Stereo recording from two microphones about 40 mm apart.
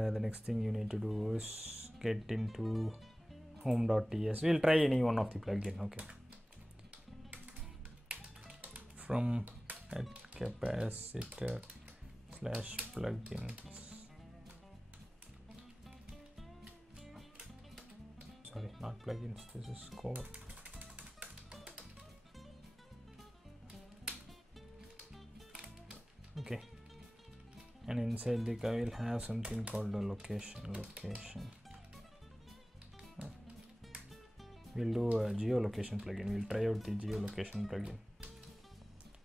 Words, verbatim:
Uh, the next thing you need to do is get into home.ts. We'll try any one of the plugin. Okay. From add capacitor slash plugins. Sorry, not plugins. This is core. Okay. And inside the I will have something called a location. Location. We'll do a geolocation plugin. We'll try out the geolocation plugin.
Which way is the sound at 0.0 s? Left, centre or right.
Centre.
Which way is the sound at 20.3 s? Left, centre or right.
Right.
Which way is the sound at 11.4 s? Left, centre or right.
Right.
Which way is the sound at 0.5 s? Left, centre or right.
Centre.